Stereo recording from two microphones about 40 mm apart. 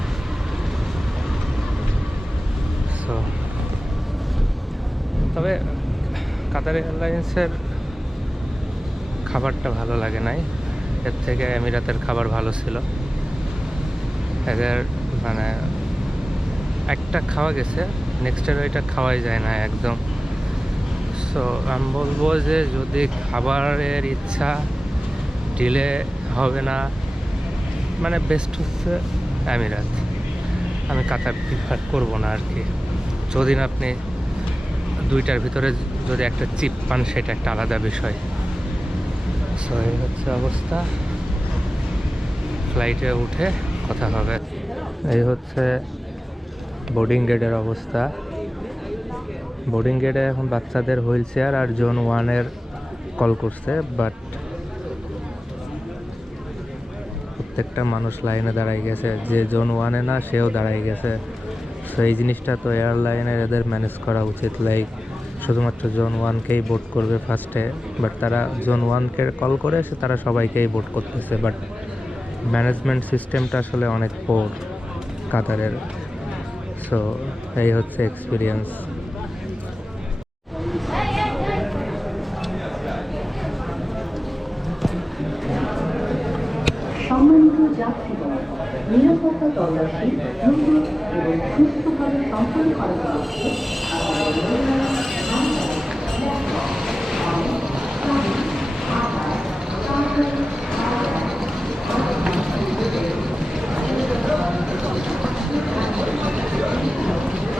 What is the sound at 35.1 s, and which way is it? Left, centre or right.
Speech, right.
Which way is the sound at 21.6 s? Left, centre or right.
Right.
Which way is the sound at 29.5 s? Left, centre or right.
Right.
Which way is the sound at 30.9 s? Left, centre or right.
Right.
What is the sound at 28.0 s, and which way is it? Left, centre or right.
Speech, right.